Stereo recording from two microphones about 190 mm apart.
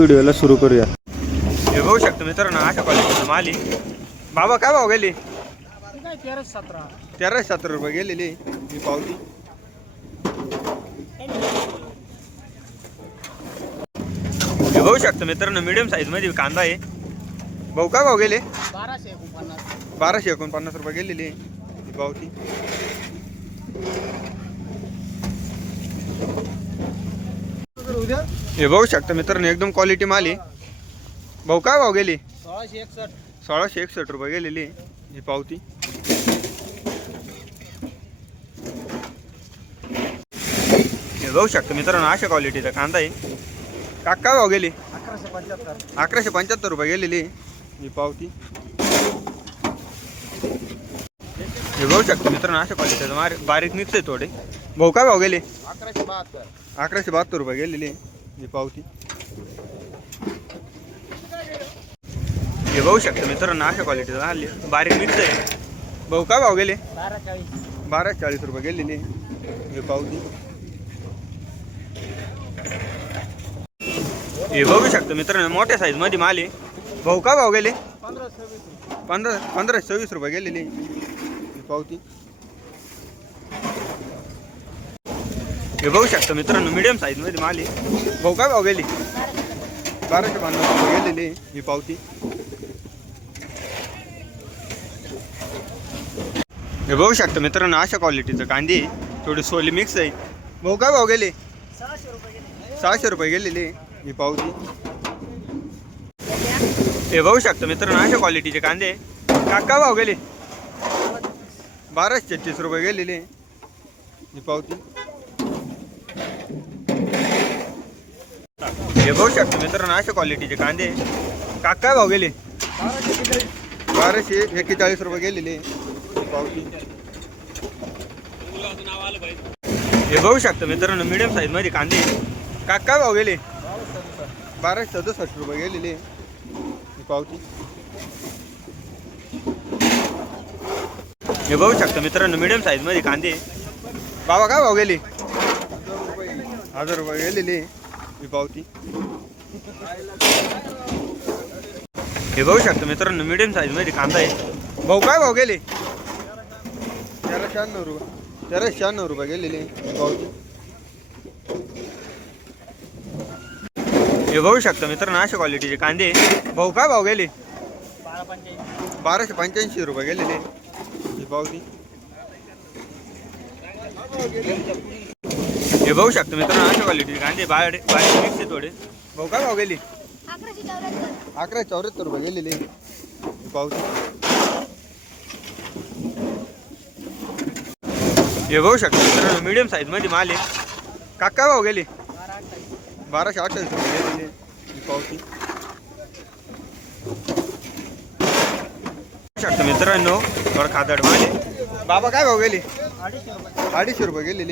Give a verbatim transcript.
व्हिडिओला सुरू करूया. हे बघू शकतो मित्रांनो अशा क्वालिटीचं माल आहे. बाबा काय भाव गेली? तेराशे सतरा तेराशे सतरा रुपये गेलेली ही पावती. हे बघू शकतो मित्रांनो मीडियम साईज मध्ये कांदा आहे. भाऊ काय भाव गेले? बाराशे एकोणपन्नास बाराशे एकोणपन्नास रुपये गेलेली ही पावती. हे बघू शकता मित्रांनो एकदम क्वालिटी माल आहे. भाऊ काय भाव गेली? सोळाशे एकसष्ट सोळाशे एकसष्ट रुपये गेलेली ही पावती. हे बघू शकता मित्रांनो अशा क्वालिटीचा कांदा आहे. काका काय भाव गेली? अकराशे पंच्याहत्तर अकराशे पंच्याहत्तर रुपये गेलेली ही पावती. हे बघू शकता मित्रांनो अशा क्वालिटीचा मार बारीक मिक्स आहे थोडे. भाऊ काय भाव गेले? अकराशे बहात्तर अकराशे बहात्तर रुपये गेलेली ही पावती. हे बघू शकता मित्रांनो अशा क्वालिटीचा आली बारीक मिक्स आहे. भाऊ काय भाव गेले? बारा चाळीस बारा चाळीस रुपये गेलेली ही पावती. हे बघू शकता मित्रांनो मोठ्या साईज मध्ये माल आहे. भाऊ काय भाव गेले? पंधरा सव्वीस पंधरा पंधरा सव्वीस रुपये गेलेली ही पावती. हे बघू शकता मित्रांनो मीडियम साईज मध्ये माल आहे. भाऊ काय भाव गेली? बाराशे पन्नास रुपये गेलेली ही पावती. हे बघू शकता मित्रांनो अशा क्वालिटीचं कांदे थोडी सोली मिक्स आहे. भाऊ काय भाव गेले? सहाशे रुपये सहाशे रुपये गेलेली ही पावती. हे बघू शकता मित्रांनो अशा क्वालिटीचे कांदे. काका भाव गेले? बाराशे छत्तीस रुपये गेलेली ही पावती. हे बघू शकता मित्रांनो अशा क्वालिटीचे कांदे. काका भाव गेले? बाराशे एक्केचाळीस रुपये गेलेले पावती. हे बघू शकता मित्रांनो मीडियम साईज मध्ये कांदे. काका भाव गेले? बाराशे सदुसष्ट रुपये गेलेले पावती. हे बघू शकता मित्रांनो मीडियम साईज मध्ये कांदे. बाबा काय भाव गेले? हजार रुपये गेलेले ही पावती. हे बघू शकता मित्रांनो मीडियम साईज मध्ये कांदा आहे. भाऊ काय भाव गेले? तेरा शहाण्णव रुपये तेरा शहाण्णव रुपये गेलेले पावती. हे बघू शकता मित्रांनो अशा क्वालिटीचे कांदे. भाऊ काय भाव गेले? बाराशे पंच्याऐंशी रुपये गेलेले ही पावती. हे बघू शकता मित्रांनो अशा क्वालिटीचे कांदे बाहेर बाहेर मिक्स आहे थोडे. भाऊ काय भाव गेले? अकराशे चौऱ्याहत्तर रुपये गेलेले पावती. हे बघू शकता मित्रांनो मीडियम साईज मध्ये माल आहे. काका भाव गेले? बाराशे अठ्ठावीस रुपये गेलेले पावती. शकता मित्रांनो थोडं खादड माल आहे. बाबा काय भाव गेले? अडीचशे रुपये अडीचशे रुपये गेलेले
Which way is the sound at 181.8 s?
25° left (ahead or behind).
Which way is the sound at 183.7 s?
30° left (ahead or behind).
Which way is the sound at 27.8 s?
15° left (ahead or behind).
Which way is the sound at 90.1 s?
10° left (ahead or behind).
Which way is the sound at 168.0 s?
20° left (ahead or behind).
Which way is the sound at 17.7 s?
15° left (ahead or behind).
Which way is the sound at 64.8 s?
70° left (ahead or behind).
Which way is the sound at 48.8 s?
35° left (ahead or behind).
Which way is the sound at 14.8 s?
Centre (ahead or behind).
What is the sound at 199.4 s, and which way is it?
Speech, centre (ahead or behind).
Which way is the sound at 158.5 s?
5° left (ahead or behind).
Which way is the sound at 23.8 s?
45° right (ahead or behind).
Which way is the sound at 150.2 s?
40° left (ahead or behind).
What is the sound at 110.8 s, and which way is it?
Drawer open or close, 25° right (ahead or behind).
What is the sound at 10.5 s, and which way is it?
Speech, 15° right (ahead or behind).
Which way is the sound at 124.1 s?
5° left (ahead or behind).